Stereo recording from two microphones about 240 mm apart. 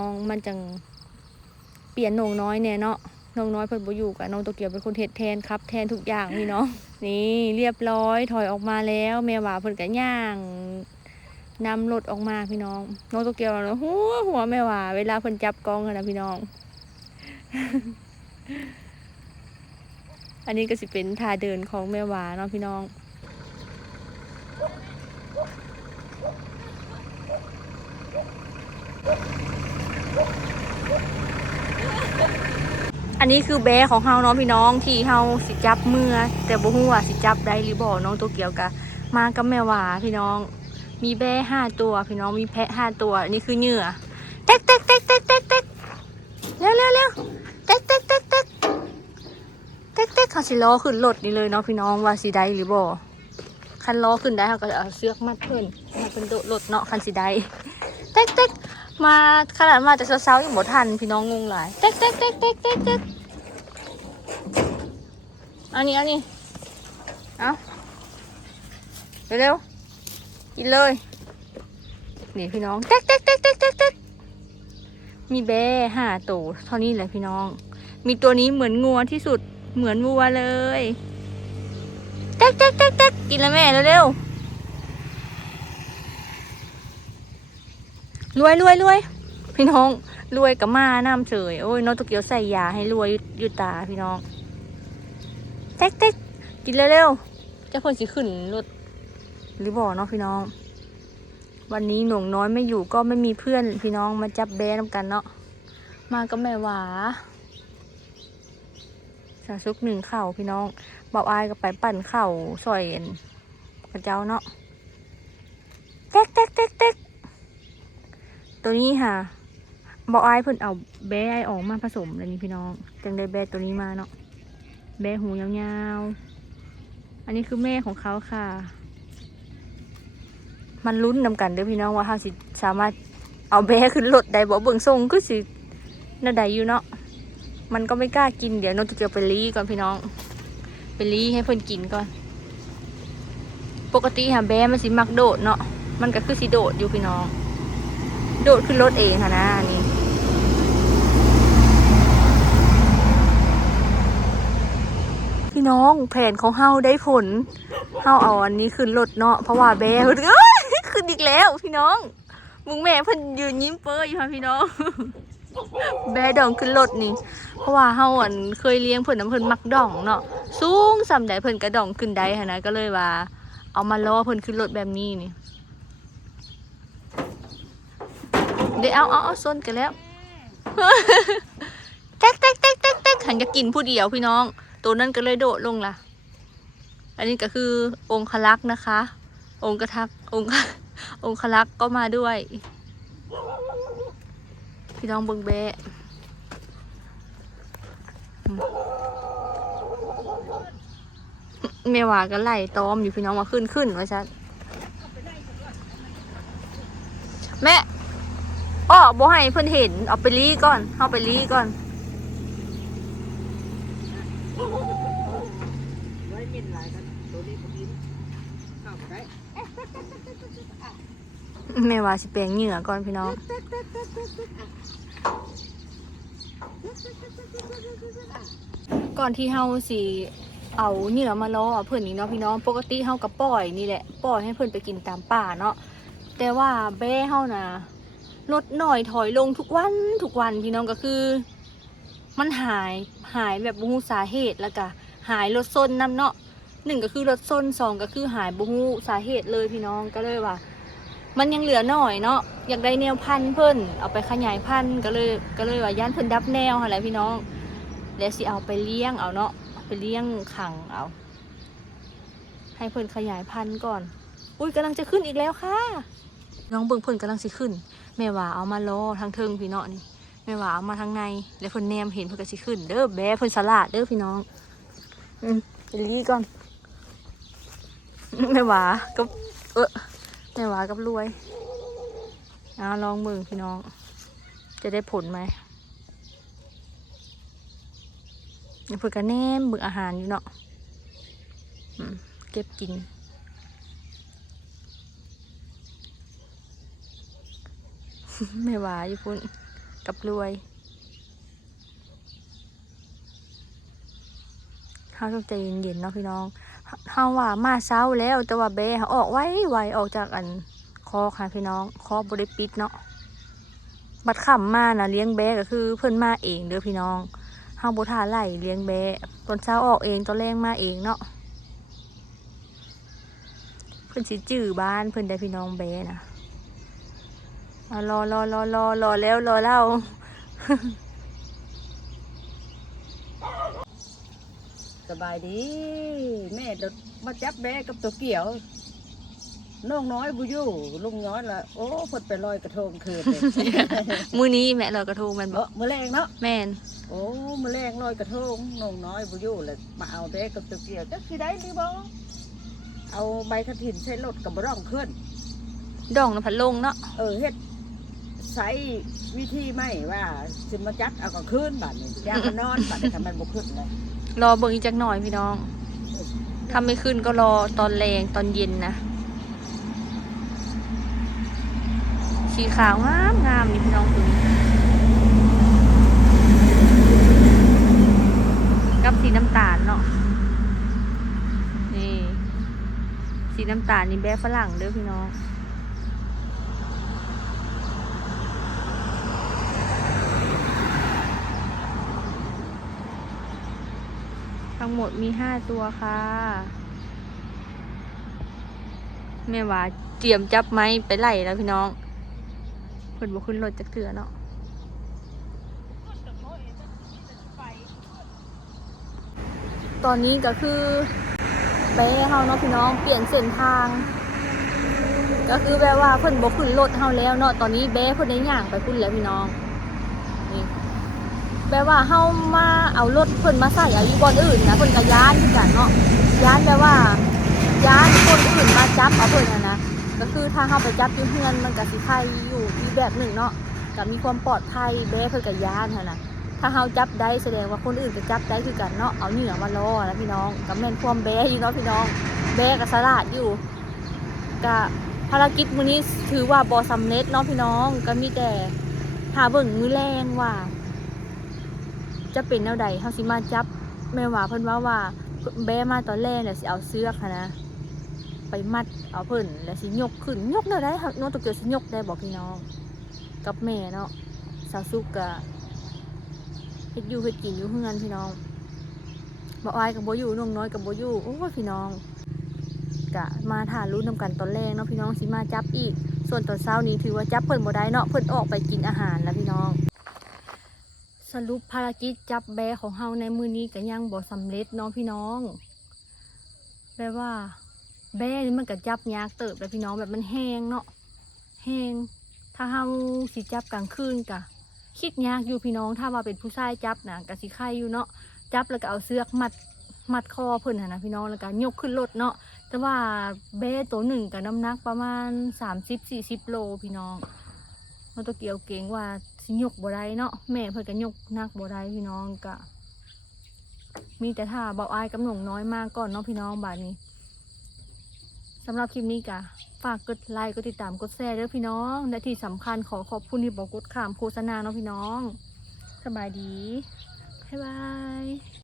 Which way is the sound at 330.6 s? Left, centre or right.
Centre.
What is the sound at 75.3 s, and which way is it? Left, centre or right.
Speech, centre.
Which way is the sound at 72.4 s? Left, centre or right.
Centre.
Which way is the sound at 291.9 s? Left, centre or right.
Centre.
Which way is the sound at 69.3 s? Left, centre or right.
Centre.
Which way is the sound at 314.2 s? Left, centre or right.
Centre.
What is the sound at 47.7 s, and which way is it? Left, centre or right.
Music, centre.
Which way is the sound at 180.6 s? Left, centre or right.
Centre.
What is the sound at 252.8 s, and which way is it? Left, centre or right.
Speech, centre.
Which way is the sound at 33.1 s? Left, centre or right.
Centre.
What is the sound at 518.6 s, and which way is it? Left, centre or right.
Speech, centre.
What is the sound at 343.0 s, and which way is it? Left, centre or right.
Speech, centre.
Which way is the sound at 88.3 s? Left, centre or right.
Centre.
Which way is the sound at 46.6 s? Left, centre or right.
Centre.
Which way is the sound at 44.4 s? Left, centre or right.
Centre.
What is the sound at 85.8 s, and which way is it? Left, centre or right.
Vehicle, left.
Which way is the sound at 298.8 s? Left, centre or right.
Centre.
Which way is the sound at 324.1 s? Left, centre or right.
Centre.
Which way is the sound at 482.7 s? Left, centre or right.
Centre.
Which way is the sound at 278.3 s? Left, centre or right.
Centre.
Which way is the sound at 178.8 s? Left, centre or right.
Centre.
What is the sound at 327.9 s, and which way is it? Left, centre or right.
Speech, centre.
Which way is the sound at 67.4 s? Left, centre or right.
Centre.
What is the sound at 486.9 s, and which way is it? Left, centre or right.
Speech, centre.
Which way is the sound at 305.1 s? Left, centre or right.
Centre.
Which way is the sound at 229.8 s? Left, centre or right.
Centre.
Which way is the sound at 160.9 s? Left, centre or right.
Centre.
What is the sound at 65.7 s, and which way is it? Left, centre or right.
Speech, centre.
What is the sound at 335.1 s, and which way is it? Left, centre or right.
Speech, centre.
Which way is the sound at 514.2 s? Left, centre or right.
Centre.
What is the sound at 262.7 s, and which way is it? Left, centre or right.
Speech, centre.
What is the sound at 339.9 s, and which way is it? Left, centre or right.
Speech, centre.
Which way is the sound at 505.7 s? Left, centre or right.
Centre.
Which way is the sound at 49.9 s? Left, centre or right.
Centre.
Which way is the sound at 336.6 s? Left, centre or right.
Centre.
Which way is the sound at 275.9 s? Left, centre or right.
Centre.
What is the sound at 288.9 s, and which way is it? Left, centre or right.
Speech, centre.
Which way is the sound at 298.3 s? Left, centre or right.
Centre.